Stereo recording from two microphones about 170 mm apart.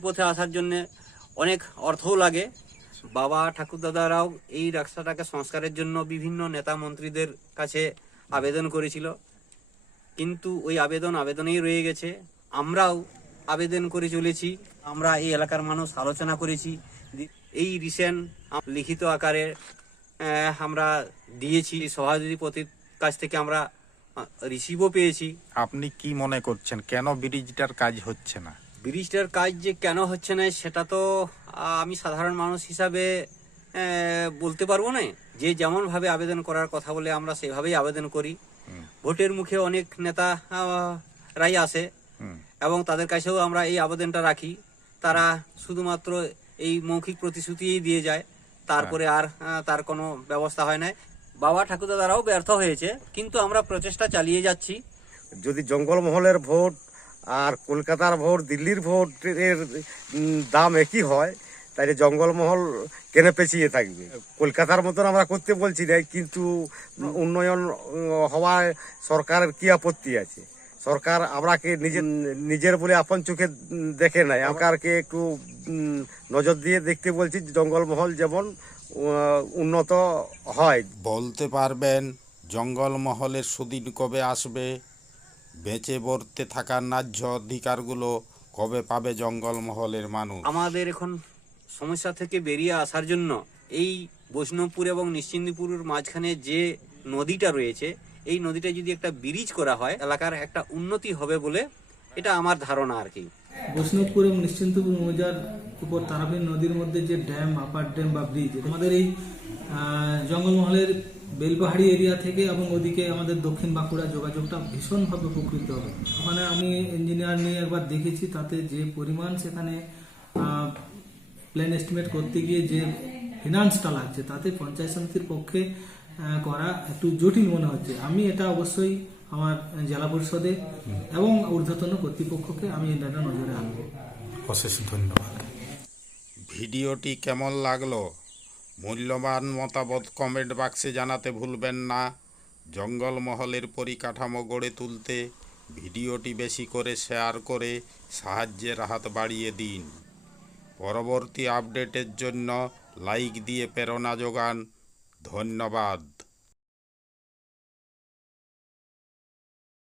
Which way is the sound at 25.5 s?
10° left (ahead or behind).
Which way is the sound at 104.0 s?
10° right (ahead or behind).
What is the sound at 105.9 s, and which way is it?
A man's voice, 15° right (ahead or behind).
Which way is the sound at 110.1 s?
10° right (ahead or behind).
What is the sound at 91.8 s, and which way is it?
Speech, centre (ahead or behind).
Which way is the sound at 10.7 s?
5° right (ahead or behind).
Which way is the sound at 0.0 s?
10° right (ahead or behind).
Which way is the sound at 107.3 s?
15° right (ahead or behind).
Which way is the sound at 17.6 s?
Centre (ahead or behind).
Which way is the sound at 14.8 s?
15° left (ahead or behind).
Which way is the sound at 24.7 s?
Centre (ahead or behind).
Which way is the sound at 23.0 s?
Centre (ahead or behind).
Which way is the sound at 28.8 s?
Centre (ahead or behind).